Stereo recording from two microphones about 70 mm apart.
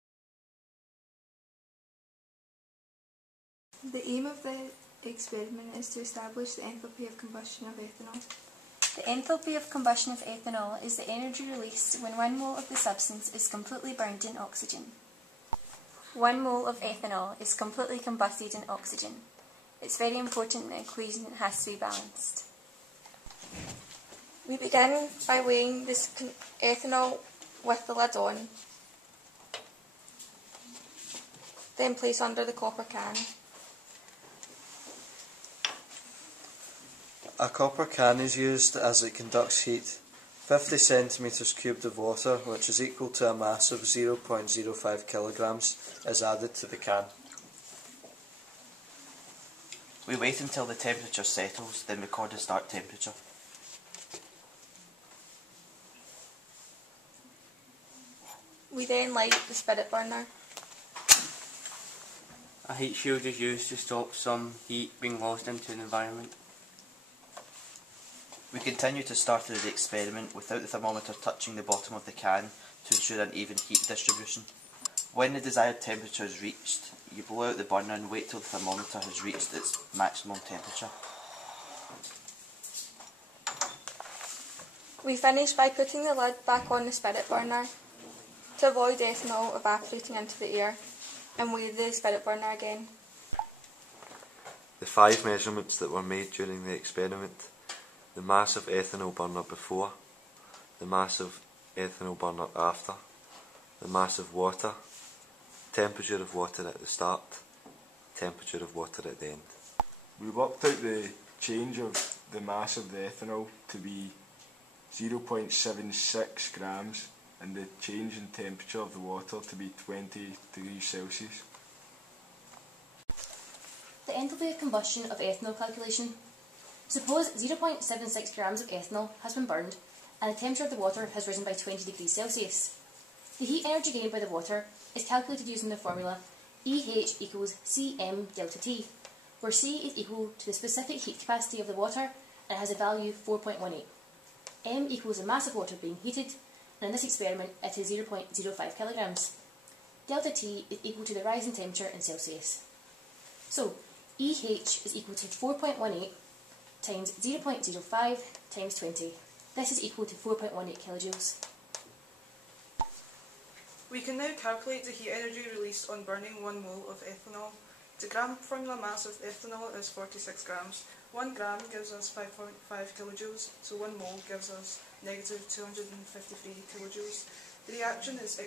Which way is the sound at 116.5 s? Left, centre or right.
Centre.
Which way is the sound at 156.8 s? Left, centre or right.
Right.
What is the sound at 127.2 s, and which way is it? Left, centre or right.
Speech, right.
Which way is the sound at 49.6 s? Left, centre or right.
Centre.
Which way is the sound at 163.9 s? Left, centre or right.
Left.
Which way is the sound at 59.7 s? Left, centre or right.
Right.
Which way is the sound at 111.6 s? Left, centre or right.
Right.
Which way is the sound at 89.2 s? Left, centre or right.
Right.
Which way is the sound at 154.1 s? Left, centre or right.
Right.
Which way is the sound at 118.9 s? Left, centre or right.
Centre.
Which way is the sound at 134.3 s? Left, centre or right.
Right.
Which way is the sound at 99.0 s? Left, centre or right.
Centre.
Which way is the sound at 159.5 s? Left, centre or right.
Right.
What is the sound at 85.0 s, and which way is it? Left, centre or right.
A woman's voice, right.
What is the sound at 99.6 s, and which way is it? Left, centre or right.
Speech, left.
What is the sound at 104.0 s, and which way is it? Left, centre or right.
Speech, left.